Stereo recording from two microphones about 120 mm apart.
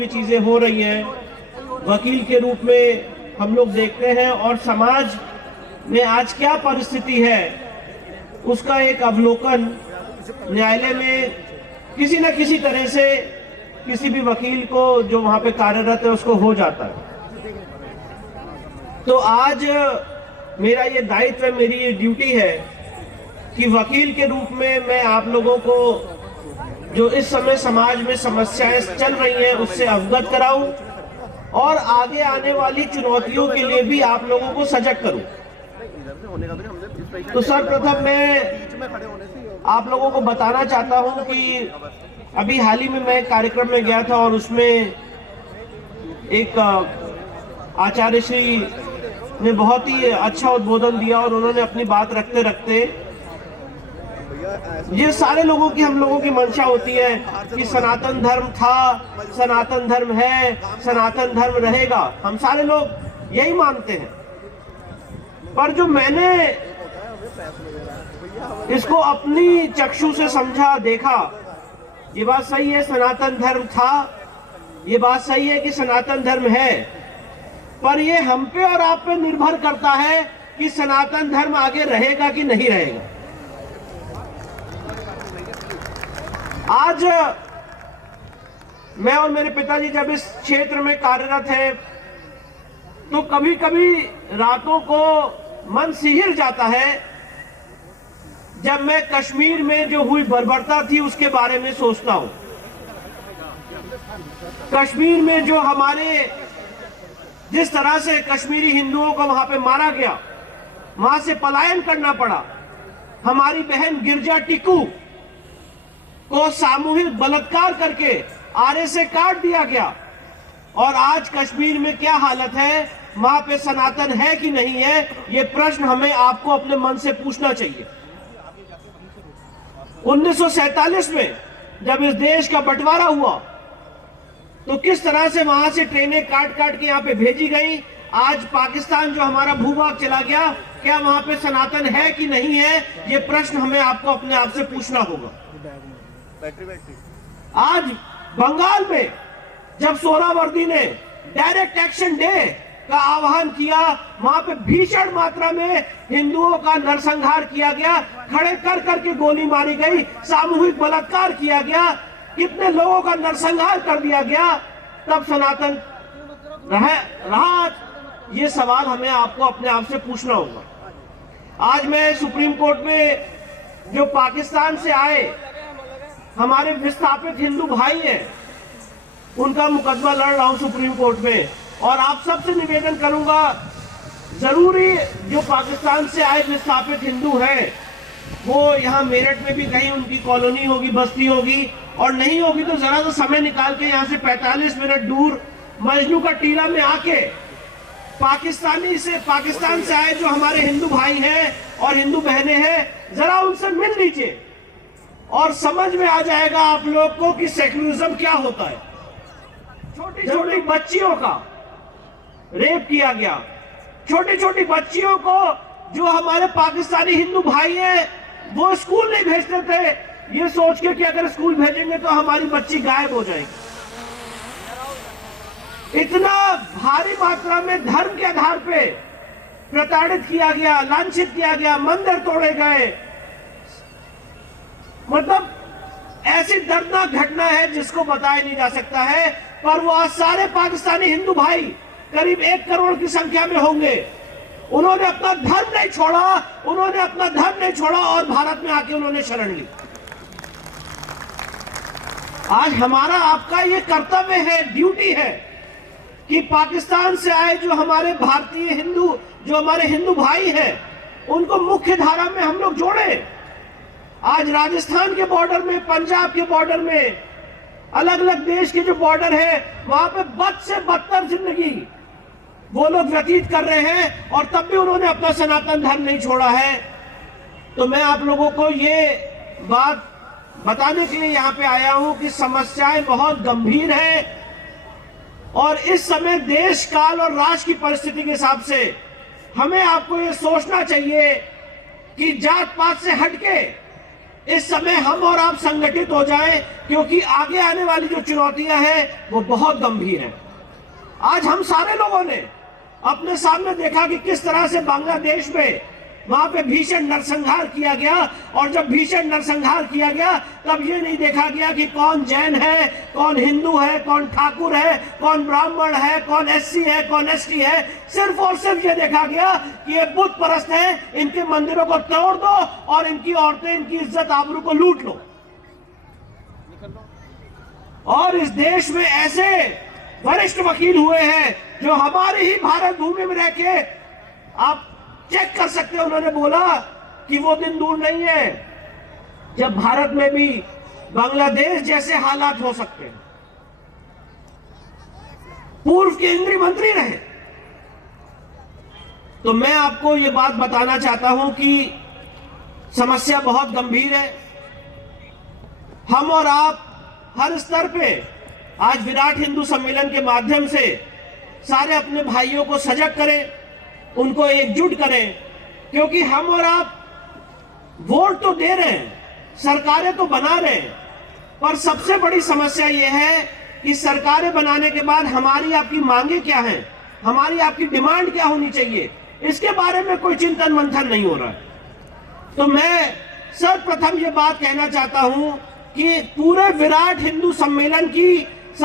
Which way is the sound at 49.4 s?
30° left (ahead or behind).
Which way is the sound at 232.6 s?
25° right (ahead or behind).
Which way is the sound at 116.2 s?
25° left (ahead or behind).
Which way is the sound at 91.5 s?
30° left (ahead or behind).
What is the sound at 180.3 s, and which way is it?
A man's voice, 25° left (ahead or behind).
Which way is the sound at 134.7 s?
30° left (ahead or behind).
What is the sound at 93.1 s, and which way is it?
A man's voice, 30° left (ahead or behind).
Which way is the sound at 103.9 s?
10° left (ahead or behind).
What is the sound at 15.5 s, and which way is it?
A man's voice, 25° right (ahead or behind).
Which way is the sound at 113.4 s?
30° left (ahead or behind).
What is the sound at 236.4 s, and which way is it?
A man's voice, 25° left (ahead or behind).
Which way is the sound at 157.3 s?
30° left (ahead or behind).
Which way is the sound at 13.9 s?
25° right (ahead or behind).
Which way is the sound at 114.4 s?
25° left (ahead or behind).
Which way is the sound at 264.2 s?
25° left (ahead or behind).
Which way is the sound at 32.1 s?
30° left (ahead or behind).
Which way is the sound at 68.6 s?
25° left (ahead or behind).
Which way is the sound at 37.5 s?
25° right (ahead or behind).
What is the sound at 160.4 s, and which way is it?
A man's voice, 30° left (ahead or behind).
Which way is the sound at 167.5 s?
25° left (ahead or behind).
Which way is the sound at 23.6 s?
25° left (ahead or behind).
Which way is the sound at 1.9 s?
25° left (ahead or behind).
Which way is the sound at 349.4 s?
25° left (ahead or behind).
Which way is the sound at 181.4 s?
30° right (ahead or behind).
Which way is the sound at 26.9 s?
30° left (ahead or behind).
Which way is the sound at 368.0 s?
25° left (ahead or behind).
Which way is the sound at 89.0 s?
30° left (ahead or behind).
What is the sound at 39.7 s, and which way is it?
A man's voice, 30° left (ahead or behind).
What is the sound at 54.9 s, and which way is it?
A man's voice, 30° left (ahead or behind).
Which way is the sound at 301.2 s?
30° left (ahead or behind).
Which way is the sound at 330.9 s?
25° left (ahead or behind).